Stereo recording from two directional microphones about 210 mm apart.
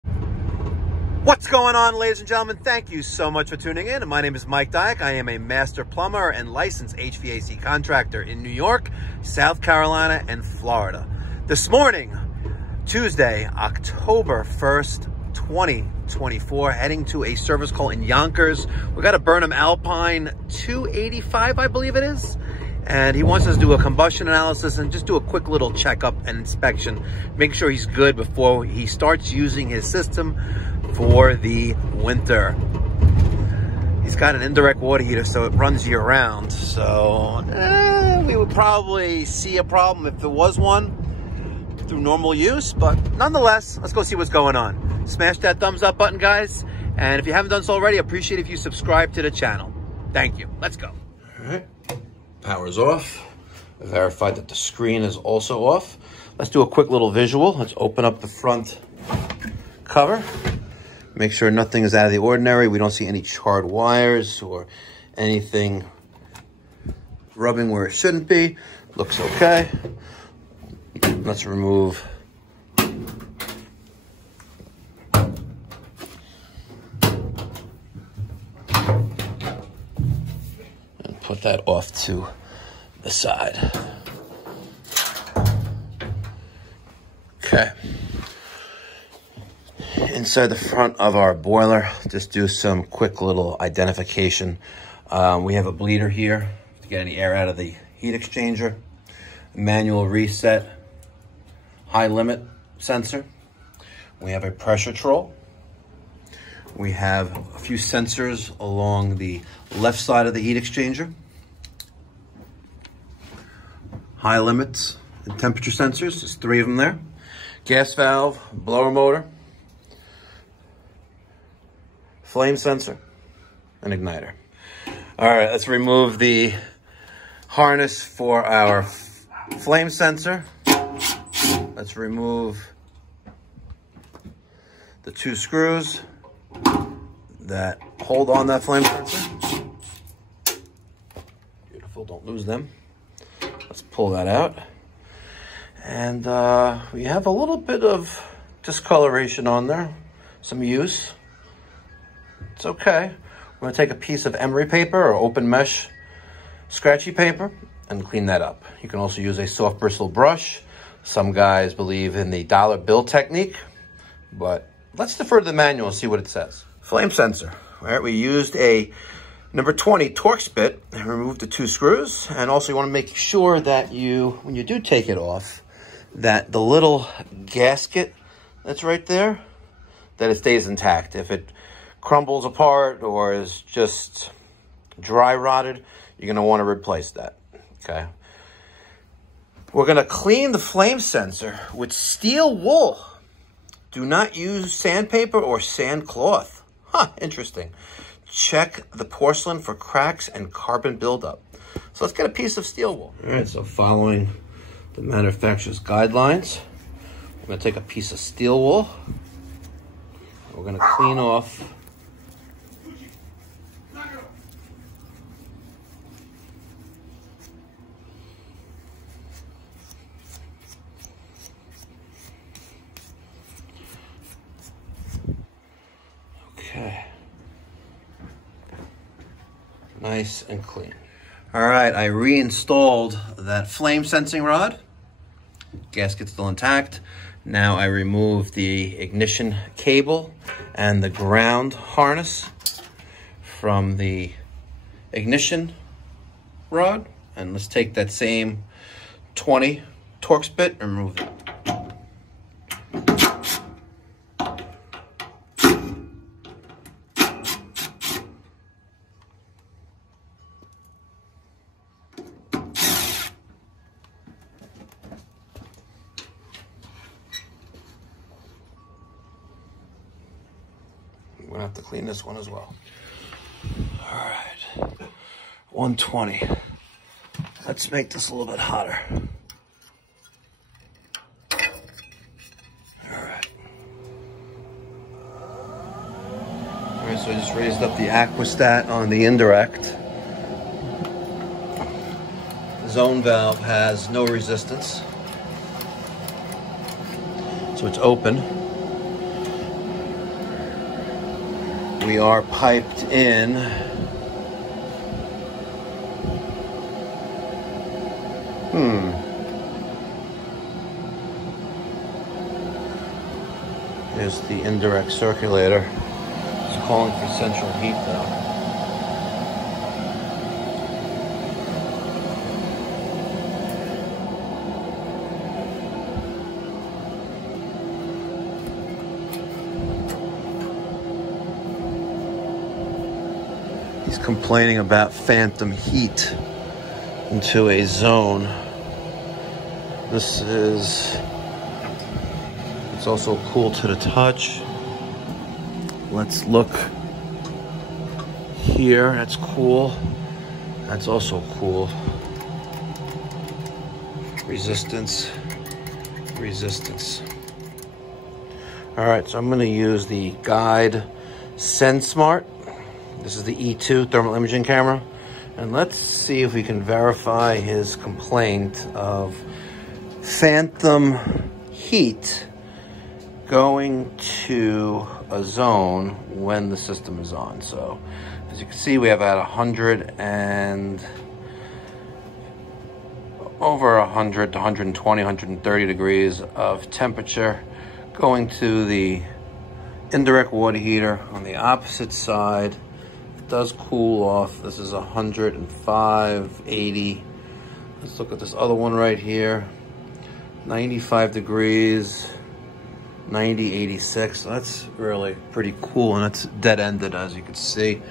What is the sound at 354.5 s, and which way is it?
Speech, centre (ahead or behind).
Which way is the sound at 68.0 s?
20° right (ahead or behind).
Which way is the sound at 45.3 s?
10° right (ahead or behind).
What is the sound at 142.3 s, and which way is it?
Speech, 10° right (ahead or behind).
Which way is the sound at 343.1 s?
15° right (ahead or behind).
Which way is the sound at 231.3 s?
10° right (ahead or behind).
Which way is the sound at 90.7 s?
20° right (ahead or behind).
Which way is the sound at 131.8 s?
15° right (ahead or behind).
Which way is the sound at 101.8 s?
10° right (ahead or behind).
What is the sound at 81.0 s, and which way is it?
Speech, 40° right (ahead or behind).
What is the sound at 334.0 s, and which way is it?
A man's voice, 20° right (ahead or behind).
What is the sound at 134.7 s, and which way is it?
Speech, 15° right (ahead or behind).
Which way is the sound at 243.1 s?
10° right (ahead or behind).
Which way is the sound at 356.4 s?
Centre (ahead or behind).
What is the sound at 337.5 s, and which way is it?
A man's voice, 25° right (ahead or behind).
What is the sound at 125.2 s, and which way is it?
Speech, 10° right (ahead or behind).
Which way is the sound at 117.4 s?
25° right (ahead or behind).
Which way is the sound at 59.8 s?
10° right (ahead or behind).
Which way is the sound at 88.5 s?
30° right (ahead or behind).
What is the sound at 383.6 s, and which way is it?
Speech, 5° right (ahead or behind).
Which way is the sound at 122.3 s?
15° right (ahead or behind).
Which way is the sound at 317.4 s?
10° right (ahead or behind).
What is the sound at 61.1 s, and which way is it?
Speech, 20° right (ahead or behind).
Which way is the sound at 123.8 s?
15° right (ahead or behind).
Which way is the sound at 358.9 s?
5° right (ahead or behind).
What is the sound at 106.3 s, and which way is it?
Speech, 15° right (ahead or behind).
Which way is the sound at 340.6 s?
20° right (ahead or behind).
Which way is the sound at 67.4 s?
15° right (ahead or behind).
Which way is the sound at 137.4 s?
15° right (ahead or behind).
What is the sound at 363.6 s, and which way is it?
Speech, 5° right (ahead or behind).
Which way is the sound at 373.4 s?
10° right (ahead or behind).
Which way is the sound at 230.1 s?
50° right (ahead or behind).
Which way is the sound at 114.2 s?
15° right (ahead or behind).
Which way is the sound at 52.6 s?
Centre (ahead or behind).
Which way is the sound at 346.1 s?
5° right (ahead or behind).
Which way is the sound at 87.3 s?
25° right (ahead or behind).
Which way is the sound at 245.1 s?
Centre (ahead or behind).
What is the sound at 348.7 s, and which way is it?
Speech, 25° right (ahead or behind).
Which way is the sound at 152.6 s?
5° right (ahead or behind).